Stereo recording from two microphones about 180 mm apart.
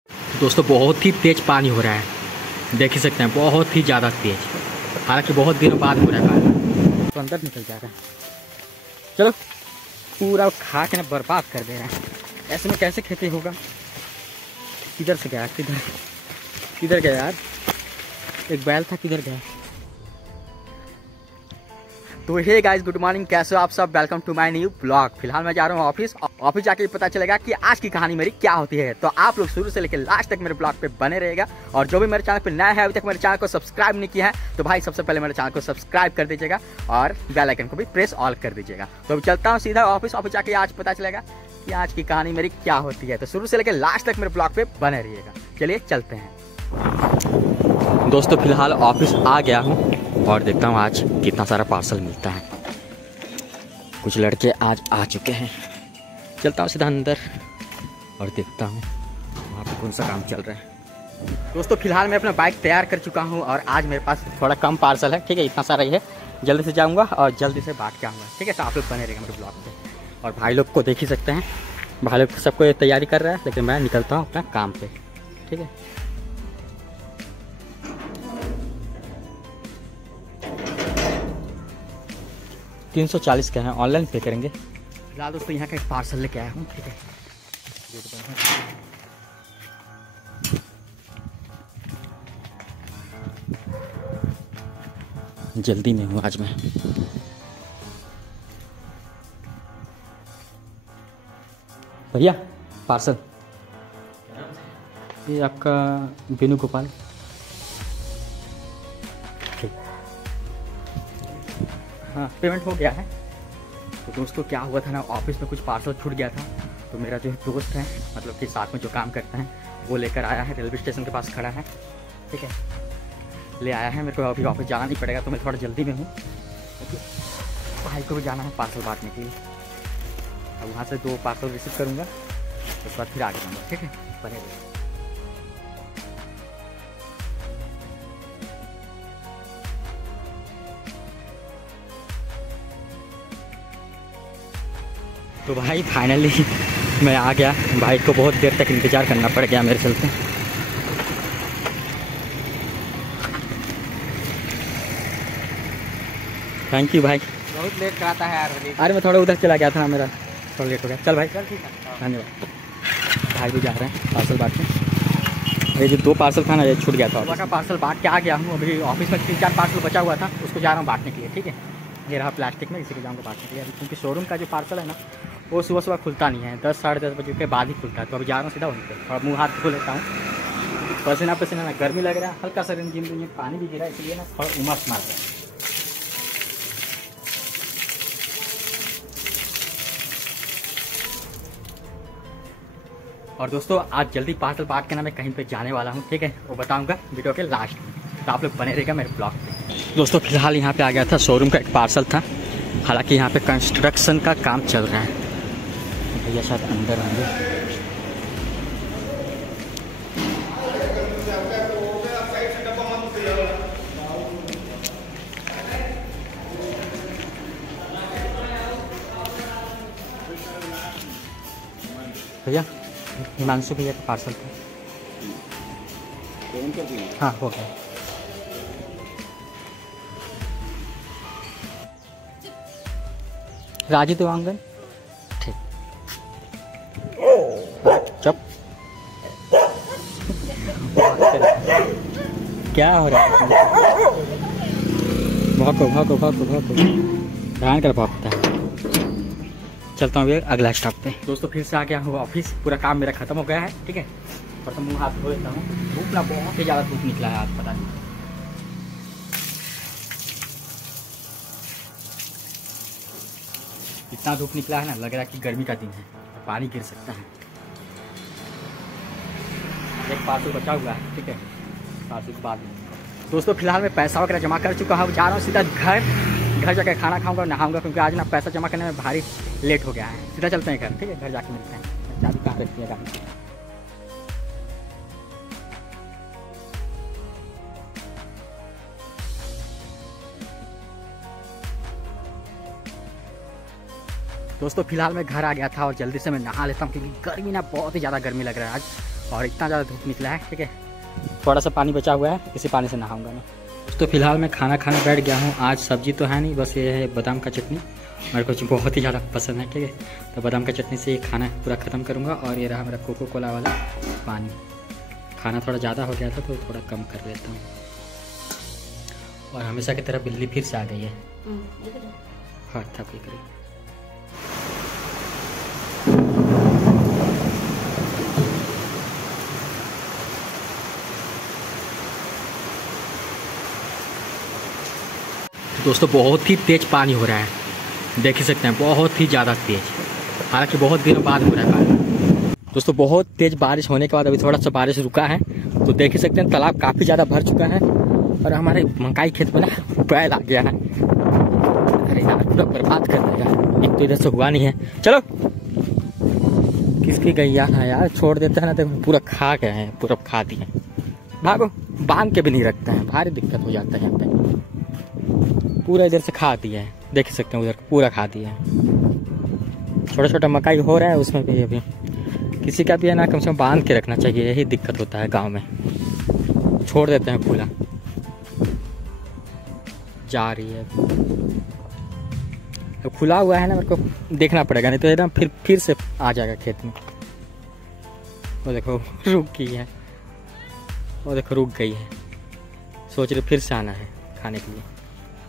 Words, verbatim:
दोस्तों बहुत ही तेज़ पानी हो रहा है, देख ही सकते हैं, बहुत ही ज़्यादा तेज़। हालांकि बहुत दिनों बाद हो रहा है पानी, तो अंदर निकल जा रहा है। चलो पूरा खा के ना बर्बाद कर दे रहा है। ऐसे में कैसे खेती होगा? किधर से गया? किधर किधर गया यार? एक बैल था, किधर गया? तो हे गाइस, गुड मॉर्निंग, कैसे हो आप सब? Welcome to my new blog. फिलहाल मैं जा रहा हूँ ऑफिस। ऑफिस जाके पता चलेगा कि आज की कहानी मेरी क्या होती है। तो आप लोग शुरू से लेकर लास्ट तक मेरे ब्लॉग पे बने रहेगा। और जो भी मेरे चैनल पे नया है, अभी तक मेरे चैनल को सब्सक्राइब नहीं किया है, तो भाई सबसे पहले मेरे चैनल को सब्सक्राइब कर दीजिएगा और बेल आइकन को भी प्रेस ऑल कर दीजिएगा। तो अभी चलता हूँ सीधा ऑफिस। ऑफिस जाके आज पता चलेगा कि आज की कहानी मेरी क्या होती है। तो शुरू से लेकर लास्ट तक मेरे ब्लॉग पे बने रहिएगा। चलिए चलते हैं दोस्तों। फिलहाल ऑफिस आ गया हूँ और देखता हूँ आज कितना सारा पार्सल मिलता है। कुछ लड़के आज आ चुके हैं। चलता हूँ सीधा अंदर और देखता हूँ वहाँ पे कौन सा काम चल रहा है। दोस्तों फिलहाल मैं अपना बाइक तैयार कर चुका हूँ और आज मेरे पास थोड़ा कम पार्सल है, ठीक है, इतना सारा ही है। जल्दी से जाऊँगा और जल्दी से बांट के आऊँगा, ठीक है। तो आप लोग बने रहेंगे मेरे ब्लॉग पे। और भाई लोग को देख ही सकते हैं, भाई लोग सबको तैयारी कर रहा है, लेकिन मैं निकलता हूँ अपना काम पे, ठीक है। तीन सौ चालीस का है, ऑनलाइन पे करेंगे। फिलहाल दोस्तों यहाँ का एक पार्सल लेके आया हूँ, ठीक है। जल्दी में हूँ आज मैं। भैया पार्सल ये आपका बेनू गोपाल, हाँ पेमेंट हो गया है। तो दोस्तों क्या हुआ था ना, ऑफिस में कुछ पार्सल छूट गया था। तो मेरा जो दोस्त है, मतलब कि साथ में जो काम करता है, वो लेकर आया है, रेलवे स्टेशन के पास खड़ा है, ठीक है, ले आया है। मेरे को अभी ऑफिस जाना नहीं पड़ेगा, तो मैं थोड़ा जल्दी में हूँ। भाई को भी जाना है पार्सल बांटने के लिए। अब वहाँ से दो पार्सल रिसीव करूँगा, उसके बाद फिर आगे जाऊँगा, ठीक है। बने तो भाई फाइनली मैं आ गया। भाई को बहुत देर तक इंतज़ार करना पड़ गया मेरे चलते। थैंक यू भाई, बहुत लेट कराता है यार। अरे मैं थोड़ा उधर चला गया था, मेरा थोड़ा लेट हो गया। चल भाई, चल ठीक है, धन्यवाद। भाई भी जा रहे हैं पार्सल बांट के। ये जो दो पार्सल था ना, ये छूट गया था, उसका पार्सल बांट के आ गया हूँ। अभी ऑफिस में तीन चार पार्सल बचा हुआ था, उसको जा रहा हूँ बांटने के लिए, ठीक है। ये रहा प्लास्टिक में, इसी को जाऊँगा बांटने के लिए। क्योंकि शोरूम का जो पार्सल है ना, वो सुबह सुबह खुलता नहीं है, दस साढ़े दस बजे के बाद ही खुलता है। तो अभी जा रहा हूँ सीधा वहीं पर, थोड़ा मुँह हाथ धो लेता हूँ। पसीना पसीना ना, गर्मी लग रहा है, हल्का सा रिमझिम में पानी भी गिरा, इसलिए ना थोड़ा उमस मार रहा है। और दोस्तों आज जल्दी पार्सल बांट के ना मैं कहीं पे जाने वाला हूँ, ठीक है, वो बताऊँगा वीडियो के लास्ट में। तो आप लोग बने रहेगा मेरे ब्लॉग पे। दोस्तों फिलहाल यहाँ पे आ गया था, शोरूम का एक पार्सल था। हालांकि यहाँ पे कंस्ट्रक्शन का काम चल रहा है। भैया शायद अंदर आएंगे। भैया हिमांशु भैया का पार्सल था। हाँ हो गया। राजी देवांगन ठीक। चुप। क्या हो रहा है? भागो भागो भागो भागो, ध्यान कर भागता है। चलता हूँ अगला स्टॉप पे। दोस्तों फिर से आ गया हूँ ऑफिस। पूरा काम मेरा खत्म हो गया है, ठीक है। और तो मुँह हाथ धो लेता हूँ। धूप ना बहुत ही ज़्यादा धूप निकला है आज, पता नहीं। इतना धूप निकला है ना, लग रहा है कि गर्मी का दिन है, पानी गिर सकता है। एक पार्सल बचा हुआ है, ठीक है, पार्सल के बाद में। दोस्तों फिलहाल मैं पैसा वगैरह जमा कर चुका हूँ। जा रहा हूँ सीधा घर। घर जाकर खाना खाऊंगा, नहाऊंगा, क्योंकि आज ना पैसा जमा करने में भारी लेट हो गया है। सीधा चलते हैं घर, ठीक है। घर जाके मिलते हैं। चाबी कहाँ रखती है गाड़ी? दोस्तों फिलहाल मैं घर आ गया था और जल्दी से मैं नहा लेता हूँ, क्योंकि गर्मी ना बहुत ही ज़्यादा गर्मी लग रहा है आज, और इतना ज़्यादा धूप निकला है, ठीक है। थोड़ा सा पानी बचा हुआ है, इसी पानी से नहाऊंगा मैं। तो फिलहाल मैं खाना खाने बैठ गया हूँ। आज सब्जी तो है नहीं, बस ये है बादाम का चटनी। मेरे को बहुत ही ज़्यादा पसंद है, ठीक है। तो बादाम का चटनी से ये खाना पूरा ख़त्म करूँगा। और ये रहा मेरा कोको कोला वाला पानी। खाना थोड़ा ज़्यादा हो गया था तो थोड़ा कम कर देता हूँ। और हमेशा की तरह बिल्ली फिर से आ गई है। हाँ था कोई करी। दोस्तों बहुत ही तेज़ पानी हो रहा है, देख ही सकते हैं, बहुत ही ज़्यादा तेज़। हालांकि बहुत दिनों बाद हो रहा है पानी। दोस्तों बहुत तेज़ बारिश होने के बाद अभी थोड़ा सा बारिश रुका है, तो देख ही सकते हैं तालाब काफ़ी ज़्यादा भर चुका है। और हमारे मकई खेत में ना बैल आ गया है। अरे यार पूरा बर्बाद कर देगा। एक तो इधर से हुआ नहीं है। चलो किसकी गैया है यार, छोड़ देते हैं ना तो पूरा खा गए हैं, पूरा खा दिए। भागो, बांध के भी नहीं रखते हैं, भारी दिक्कत हो जाता है यहाँ पे। पूरा इधर से खा दिया है, देख सकते हैं, उधर पूरा खा दिया है। छोटा छोटा मकाई हो रहा है उसमें भी। अभी किसी का भी है ना, कम से कम बांध के रखना चाहिए, यही दिक्कत होता है गांव में। छोड़ देते हैं खुला, जा रही है। तो खुला हुआ है ना, मेरे को देखना पड़ेगा, नहीं तो है ना फिर फिर से आ जाएगा खेत में। वो देखो रुक गई है, वो देखो रुक गई है। सोच रहे फिर से आना है खाने के लिए।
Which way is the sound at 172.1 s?
5° left (ahead or behind).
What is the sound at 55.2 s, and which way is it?
Speech, centre (ahead or behind).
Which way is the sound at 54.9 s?
20° left (ahead or behind).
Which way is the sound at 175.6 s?
10° left (ahead or behind).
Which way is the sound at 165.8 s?
5° right (ahead or behind).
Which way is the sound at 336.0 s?
10° right (ahead or behind).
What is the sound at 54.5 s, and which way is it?
Speech, 35° left (ahead or behind).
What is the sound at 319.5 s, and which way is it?
Speech, centre (ahead or behind).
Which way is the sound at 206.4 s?
10° right (ahead or behind).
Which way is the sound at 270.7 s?
10° right (ahead or behind).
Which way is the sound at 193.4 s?
5° left (ahead or behind).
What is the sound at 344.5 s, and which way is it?
Speech, centre (ahead or behind).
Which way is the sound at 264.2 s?
Centre (ahead or behind).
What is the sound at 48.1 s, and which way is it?
Speech, centre (ahead or behind).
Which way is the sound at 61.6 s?
Centre (ahead or behind).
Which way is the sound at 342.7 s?
5° left (ahead or behind).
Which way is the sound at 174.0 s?
Centre (ahead or behind).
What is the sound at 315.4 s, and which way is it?
Speech, centre (ahead or behind).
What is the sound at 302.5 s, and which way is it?
Speech, 5° right (ahead or behind).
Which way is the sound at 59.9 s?
10° right (ahead or behind).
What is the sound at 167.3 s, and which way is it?
Speech, centre (ahead or behind).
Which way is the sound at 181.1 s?
5° left (ahead or behind).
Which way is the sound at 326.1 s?
5° right (ahead or behind).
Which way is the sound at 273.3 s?
Centre (ahead or behind).